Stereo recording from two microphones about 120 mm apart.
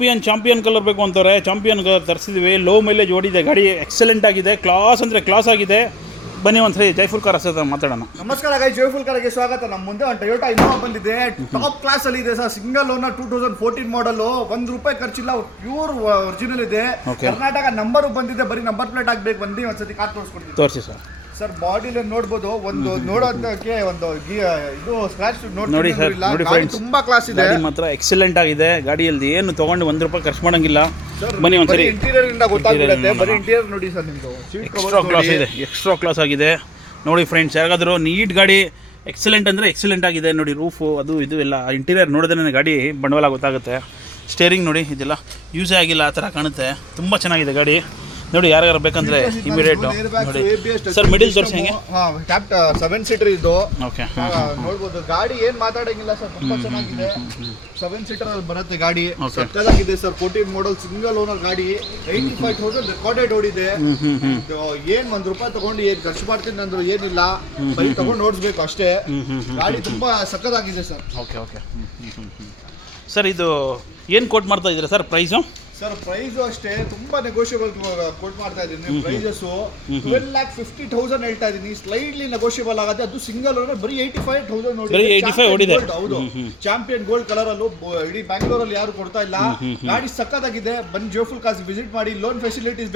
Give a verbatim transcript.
Champion champion colour ಬೇಕು ಅಂತಾರೆ, champion colour ತರಿಸಿದ್ವಿ. Low mileage ಓಡಿದೆ ಗಾಡಿ, ಎಕ್ಸಲೆಂಟ್ ಆಗಿದೆ, ಕ್ಲಾಸ್ ಅಂದರೆ ಕ್ಲಾಸ್ ಆಗಿದೆ. ಬನ್ನಿ ಒಂದ್ಸರಿ ಜೈಫುಲ್ ಕಾರ್ ಹತ್ರ ಮಾತಾಡೋಣ. ನಮಸ್ಕಾರ ಗೈಸ್, ಜೈಫುಲ್ ಕಾರ್ಗೆ ಸ್ವಾಗತ. ನಮ್ಮ ಮುಂದೆ ಒಂದು ಟೊಯೋಟಾ ಇನ್ನೋವಾ ಬಂದಿದೆ, ಟಾಪ್ ಕ್ಲಾಸ್ ಅಲ್ಲಿ ಇದೆ sir. Single owner two thousand fourteen model, ಒಂದು ರೂಪಾಯಿ ಖರ್ಚಿಲ್ಲ, ಪ್ಯೂರ್ ಒರಿಜಿನಲ್ ಇದೆ. ಕರ್ನಾಟಕ ನಂಬರ್ ಬಂದಿದೆ, ಬರೀ ನಂಬರ್ ಪ್ಲೇಟ್ ಹಾಕ್ಬೇಕು. ಬಂದು ಒಂದ್ಸತಿ ಕಾರ್ ತೋರಿಸ್ಕೊಡ್ತೀವಿ. ತೋರಿಸಿ ಸರ್. ಸರ್ ಬಾಡಿಲಿ ನೋಡ್ಬೋದು, ಒಂದು ನೋಡೋದಕ್ಕೆ ಒಂದು ಇದು ಸ್ಕ್ರಾಚ್ ನೋಡಿ ಸರ್, ನೋಡಿ ಫ್ರೆಂಡ್ಸ್, ತುಂಬಾ ಕ್ಲಾಸ್ ಇದೆ, ಮಾತ್ರ ಎಕ್ಸಲೆಂಟ್ ಆಗಿದೆ. ಗಾಡಿಯಲ್ಲಿ ಏನು ತಗೊಂಡು ಒಂದು ರೂಪಾಯಿ ಖರ್ಚು ಮಾಡಂಗಿಲ್ಲ. ಬನ್ನಿ ಒಂದ್ಸರಿ ಇಂಟೀರಿಯರ್ ಇಂದ ಗೊತ್ತಾಗ್ಬಿಡುತ್ತೆ. ಬರೀ ಇಂಟೀರಿಯರ್ ನೋಡಿ ಸರ್, ನಿಮ್ದು ಎಕ್ಸ್ಟ್ರಾ ಕ್ಲಾಸ್ ಇದೆ, ಎಕ್ಸ್ಟ್ರಾ ಕ್ಲಾಸ್ ಆಗಿದೆ ನೋಡಿ ಫ್ರೆಂಡ್ಸ್. ಯಾರಾದರೂ ನೀಟ್ ಗಾಡಿ ಎಕ್ಸಲೆಂಟ್ ಅಂದರೆ ಎಕ್ಸಲೆಂಟ್ ಆಗಿದೆ ನೋಡಿ. ರೂಫು ಅದು ಇದು ಎಲ್ಲ ಇಂಟೀರಿಯರ್ ನೋಡಿದ್ರೆ ನನಗೆ ಗಾಡಿ ಬಂಡವಾಳ ಗೊತ್ತಾಗುತ್ತೆ. ಸ್ಟೇರಿಂಗ್ ನೋಡಿ, ಇದೆಲ್ಲ ಯೂಸೇ ಆಗಿಲ್ಲ, ಆ ಥರ ಕಾಣುತ್ತೆ. ತುಂಬ ಚೆನ್ನಾಗಿದೆ ಗಾಡಿ ನೋಡಿ. ಯಾರ್ಯಾರು ಬೇಕಂದ್ರೆ ಇಮಿಡಿಯೇಟ್ ನೋಡಿ ಸರ್. ಮಿಡಿಲ್ ತೋರಿಸಿ ಹೆಂಗೆ. ಹಾಂ, ಕ್ಯಾಪ್ಟ್ ಸೆವೆನ್ ಸೀಟರ್ ಇದು. ಓಕೆ, ನೋಡ್ಬೋದು. ಗಾಡಿ ಏನು ಮಾತಾಡೋಂಗಿಲ್ಲ ಸರ್, ತುಂಬ ಚೆನ್ನಾಗಿದೆ. ಸೆವೆನ್ ಸೀಟರ್ ಅಲ್ಲಿ ಬರುತ್ತೆ ಗಾಡಿ, ಸಕ್ಕತ್ತಾಗಿದೆ sir. Fourteen model single owner ಗಾಡಿ, ಏಯ್ಟಿ ಫೈವ್ ತೌಸಂಡ್ ರೆಕಾರ್ಡೆಡ್ ಓಡಿದೆ. ಏನ್ ಒಂದ್ ರೂಪಾಯಿ ತಗೊಂಡು ಏನ್ ಖರ್ಚು ಮಾಡ್ತೀನಿ ಅಂದ್ರು ಏನಿಲ್ಲ, ಬರೀ ತಗೊಂಡು ಓಡಿಸ್ಬೇಕು ಅಷ್ಟೇ. ಗಾಡಿ ತುಂಬಾ ಸಕ್ಕತ್ತಾಗಿದೆ ಸರ್. ಓಕೆ ಓಕೆ ಸರ್, ಇದು ಏನು ಕೋಟ್ ಮಾಡ್ತಾ ಇದ್ದೀರಾ ಸರ್ ಪ್ರೈಸು? ಸರ್ ಪ್ರೈಸು ಅಷ್ಟೇ, ತುಂಬಾ ನೆಗೋಷಿಯಬಲ್ ಕೋಟ್ ಮಾಡ್ತಾ ಇದ್ದೀನಿ. Prices twelve lac fifty thousand ಹೇಳ್ತಾ ಇದ್ದೀನಿ. ಸ್ಲೈಟ್ಲಿ ನೆಗೋಷಿಯಬಲ್ ಆಗುತ್ತೆ. ಅದು ಸಿಂಗಲ್ ಓನರ್, ಬರೀ ಏಯ್ಟಿ ಫೈವ್ ತೌಸಂಡ್ ನೋಡಿ. ಹೌದು, ಚಾಂಪಿಯನ್ ಗೋಲ್ಡ್ ಕಲರ್ ಅಲ್ಲೂ ಇಡೀ ಬ್ಯಾಂಗ್ಳೂರಲ್ಲಿ ಯಾರು ಕೊಡ್ತಾ ಇಲ್ಲ. ಗಾಡಿ ಸಕ್ಕತ್ತಾಗಿದೆ. ಬಂದು ಜೈಫುಲ್ ಕಾರ್ಸ್ ವಿಸಿಟ್ ಮಾಡಿ. Loan facilities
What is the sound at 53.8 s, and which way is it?
Speech, centre (ahead or behind).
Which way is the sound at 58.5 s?
45° left (ahead or behind).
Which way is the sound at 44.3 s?
15° left (ahead or behind).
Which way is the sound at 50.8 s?
65° left (ahead or behind).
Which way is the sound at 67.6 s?
40° left (ahead or behind).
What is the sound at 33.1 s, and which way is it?
A man's voice, 30° left (ahead or behind).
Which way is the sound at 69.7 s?
45° left (ahead or behind).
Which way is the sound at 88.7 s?
60° left (ahead or behind).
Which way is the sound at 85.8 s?
65° left (ahead or behind).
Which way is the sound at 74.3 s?
50° left (ahead or behind).